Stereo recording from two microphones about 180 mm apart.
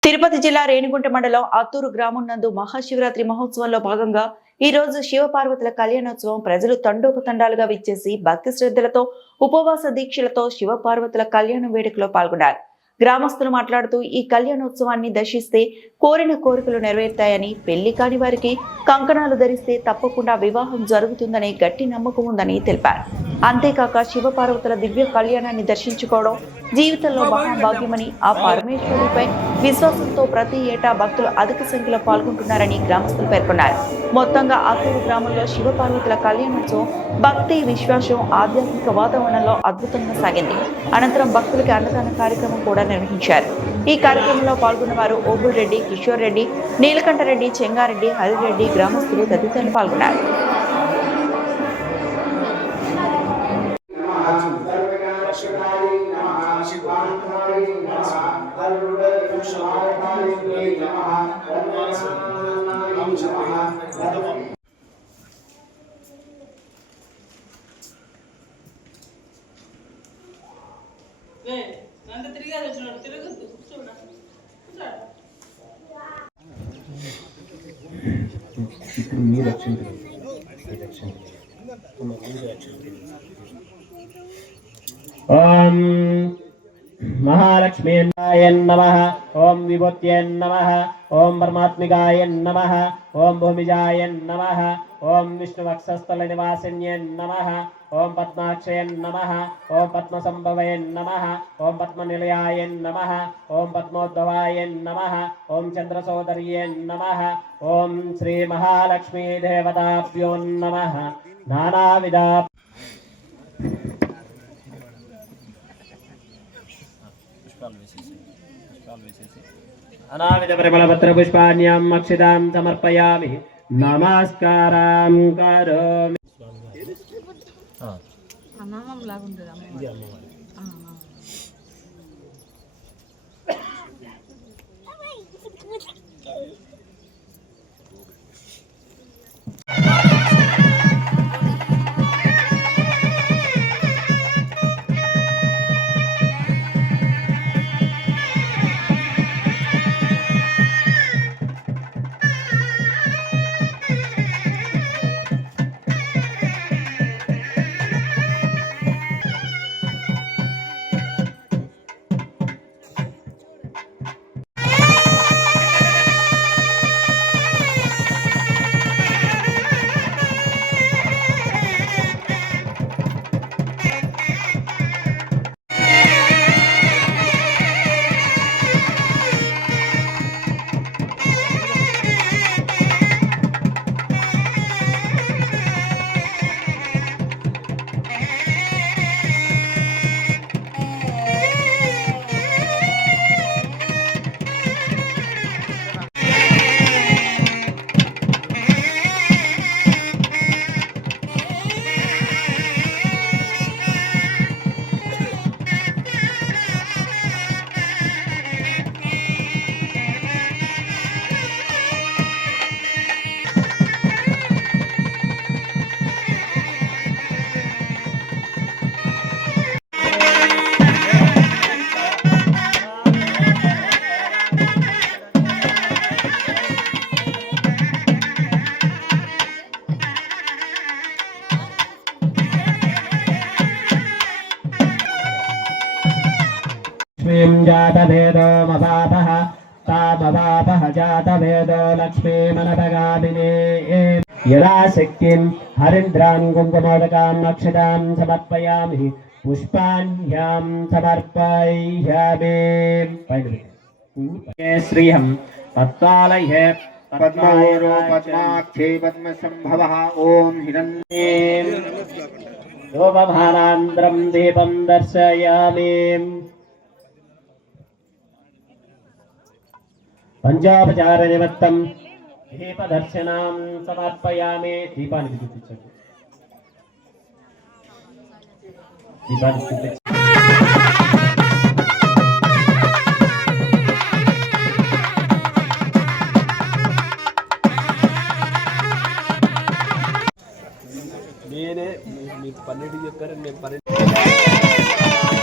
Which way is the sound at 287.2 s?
5° right (ahead or behind).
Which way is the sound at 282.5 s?
15° left (ahead or behind).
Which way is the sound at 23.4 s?
Centre (ahead or behind).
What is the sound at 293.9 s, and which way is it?
Music, 40° left (ahead or behind).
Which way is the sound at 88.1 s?
40° left (ahead or behind).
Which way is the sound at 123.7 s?
50° left (ahead or behind).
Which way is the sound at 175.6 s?
60° left (ahead or behind).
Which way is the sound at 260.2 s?
65° left (ahead or behind).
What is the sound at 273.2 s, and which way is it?
Speech, 50° left (ahead or behind).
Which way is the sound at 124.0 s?
70° left (ahead or behind).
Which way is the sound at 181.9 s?
60° left (ahead or behind).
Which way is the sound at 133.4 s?
40° right (ahead or behind).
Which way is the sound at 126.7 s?
45° right (ahead or behind).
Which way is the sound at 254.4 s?
60° left (ahead or behind).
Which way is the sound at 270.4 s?
45° left (ahead or behind).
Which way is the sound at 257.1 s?
70° left (ahead or behind).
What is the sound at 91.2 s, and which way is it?
Speech, 35° left (ahead or behind).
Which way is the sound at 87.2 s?
40° left (ahead or behind).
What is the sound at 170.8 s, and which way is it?
Music, 55° right (ahead or behind).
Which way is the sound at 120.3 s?
70° left (ahead or behind).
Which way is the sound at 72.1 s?
30° left (ahead or behind).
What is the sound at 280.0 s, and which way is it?
Music, 15° left (ahead or behind).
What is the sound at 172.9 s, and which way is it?
Music, 55° right (ahead or behind).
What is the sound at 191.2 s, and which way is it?
Music, 50° left (ahead or behind).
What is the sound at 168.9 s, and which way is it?
Music, 35° right (ahead or behind).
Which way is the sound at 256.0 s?
45° left (ahead or behind).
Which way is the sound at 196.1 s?
45° left (ahead or behind).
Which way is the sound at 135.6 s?
30° left (ahead or behind).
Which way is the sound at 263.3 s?
35° left (ahead or behind).